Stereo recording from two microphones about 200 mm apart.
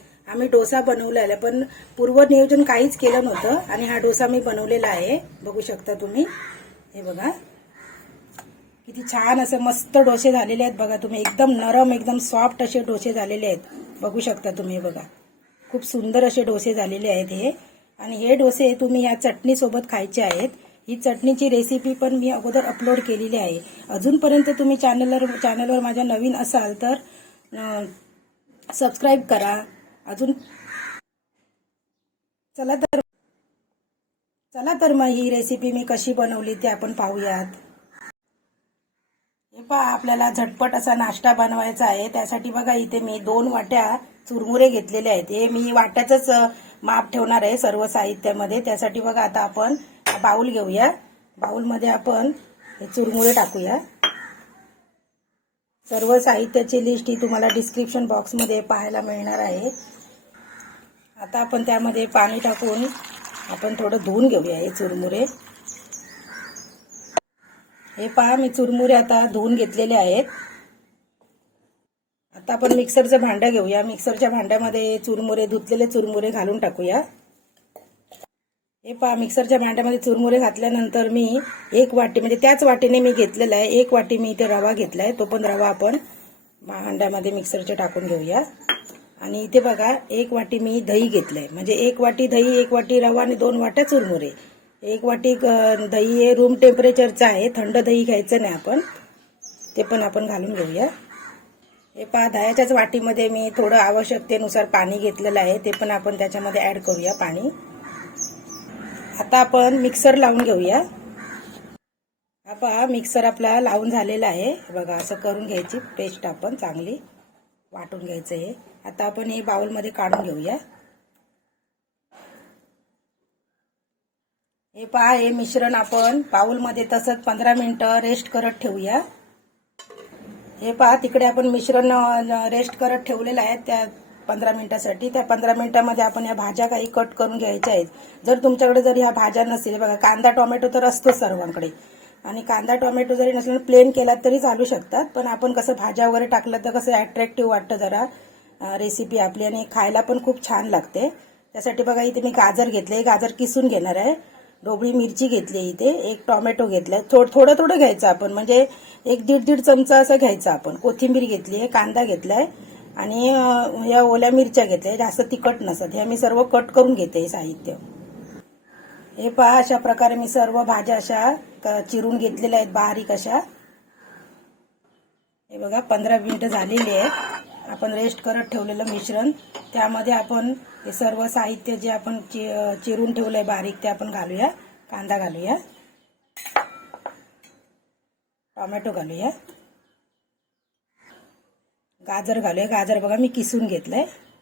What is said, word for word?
आम्ही डोसा बनवलेला पण पूर्व नियोजन काहीच केलं नव्हतं आणि हा डोसा मी बनवलेला आहे, बघू शकता तुम्ही. हे बघा किती छान असे मस्त डोसे झालेले आहेत बघा तुम्ही, एकदम नरम एकदम सॉफ्ट असे डोसे झालेले आहेत, बघू शकता तुम्ही. बघा खूप सुंदर असे डोसे झालेले आहेत हे. आणि हे डोसे तुम्ही या चटणी सोबत खायचे आहेत. ही चटणीची रेसिपी पण मी अगोदर अपलोड केलेली आहे. अजूनपर्यंत तुम्ही चॅनलवर चॅनलवर माझ्या नवीन असाल तर सबस्क्राईब करा. अजून चला तर चला तर मग ही रेसिपी मी कशी बनवली ते आपण पाहूयात. हे पहा आपल्याला झटपट असा नाश्ता बनवायचा आहे. त्यासाठी बघा इथे मी दोन वाट्या चुरमुरे घेतलेले आहेत. हे मी वाट्याचंच माप ठेवणार आहे सर्व साहित्यामध्ये. त्यासाठी बघा आता आपण बाउल घेऊया. बाउलमध्ये आपण हे चुरमुरे टाकूया. सर्व साहित्याची लिस्ट ही तुम्हाला डिस्क्रिप्शन बॉक्समध्ये पाहायला मिळणार आहे. आता आपण त्यामध्ये पाणी टाकून आपण थोडं धुवून घेऊया हे चुरमुरे. हे पहा मी चुरमुरे आता धुवून घेतलेले आहेत. आता आपण मिक्सरचं भांडं घेऊया. मिक्सरच्या भांड्यामध्ये चुरमुरे धुतलेले चुरमुरे घालून टाकूया. हे पहा मिक्सरच्या भांड्यामध्ये चुरमुरे घातल्यानंतर मी एक वाटी म्हणजे त्याच वाटीने मी घेतलेला आहे. एक वाटी मी इथे रवा घेतलाय. तो पण रवा आपण भांड्यामध्ये मिक्सरच्या टाकून घेऊया. आणि इथे बघा एक वाटी मी दही घेतलंय. म्हणजे एक वाटी दही, एक वाटी रवा आणि दोन वाट्या चुरमुरे. एक वाटी दही हे रूम टेम्परेचरचं आहे, थंड दही घ्यायचं नाही आपण. ते पण आपण घालून घेऊया. हे पहा दह्याच्याच वाटीमध्ये मी थोडं आवश्यकतेनुसार पाणी घेतलेलं आहे. ते पण आपण त्याच्यामध्ये ऍड करूया पाणी. आता आपण मिक्सर लावून घेऊया. हा पहा मिक्सर आपला लावून झालेला आहे. बघा असं करून घ्यायची पेस्ट आपण चांगली वाटून घ्यायचं आहे. आता आपण हे बाउलमध्ये काढून घेऊया. हे पहा हे मिश्रण आपण बाउलमध्ये तसंच पंधरा मिनिटं रेस्ट करत ठेवूया. हे पहा तिकडे आपण मिश्रण रेस्ट करत ठेवलेलं आहे त्या पंधरा मिनिटासाठी. त्या पंधरा मिनिटामध्ये आपण या भाज्या काही कट करून घ्यायच्या आहेत. जर तुमच्याकडे जर ह्या भाज्या नसेल, बघा कांदा टोमॅटो तर असतो सर्वांकडे, आणि कांदा टोमॅटो जरी नसलं प्लेन केलात तरी चालू शकतात. पण आपण कसं भाज्या वगैरे टाकलं तर कसं अट्रॅक्टिव्ह वाटतं जरा रेसिपी आपली, आणि खायला पण खूप छान लागते. त्यासाठी बघा इथे मी गाजर घेतले, गाजर किसून घेणार आहे. ढोबळी मिरची घेतली इथे, एक टोमॅटो घेतलाय. थोडं थोडं थोडं घ्यायचं आपण, म्हणजे एक दीड दीड चमचा असं घ्यायचं आपण. कोथिंबीर घेतली आहे, कांदा घेतलाय आणि या ओल्या मिरच्या घेतल्या, जास्त तिखट नसत. हे मी सर्व कट करून घेते साहित्य. हे पहा अशा प्रकारे मी सर्व भाज्या अशा चिरून घेतलेल्या आहेत बारीक अशा. हे बघा पंधरा मिनिटं झालेली आहेत. आपण रेस्ट करत ठेवलेलं मिश्रण त्यामध्ये आपण हे सर्व साहित्य जे आपण चिरून ठेवलंय बारीक ते आपण घालूया. कांदा घालूया, टोमॅटो घालूया, गाजर घालूया. गाजर बघा मी किसून घेतलंय.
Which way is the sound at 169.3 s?
35° left (ahead or behind).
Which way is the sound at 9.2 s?
45° left (ahead or behind).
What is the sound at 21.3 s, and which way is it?
Speech, 30° left (ahead or behind).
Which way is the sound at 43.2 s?
30° left (ahead or behind).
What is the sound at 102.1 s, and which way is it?
Speech, 50° left (ahead or behind).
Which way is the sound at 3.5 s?
40° left (ahead or behind).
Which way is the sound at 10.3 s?
40° left (ahead or behind).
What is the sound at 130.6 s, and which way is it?
Speech, 35° left (ahead or behind).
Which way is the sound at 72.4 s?
40° left (ahead or behind).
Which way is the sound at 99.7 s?
50° left (ahead or behind).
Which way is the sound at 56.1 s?
40° left (ahead or behind).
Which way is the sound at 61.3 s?
40° left (ahead or behind).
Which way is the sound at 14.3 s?
Centre (ahead or behind).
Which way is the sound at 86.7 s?
50° left (ahead or behind).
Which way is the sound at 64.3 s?
50° left (ahead or behind).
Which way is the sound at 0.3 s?
50° left (ahead or behind).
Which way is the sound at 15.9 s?
40° left (ahead or behind).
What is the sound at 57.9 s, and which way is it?
Speech, 40° left (ahead or behind).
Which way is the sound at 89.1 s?
50° left (ahead or behind).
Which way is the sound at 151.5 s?
40° left (ahead or behind).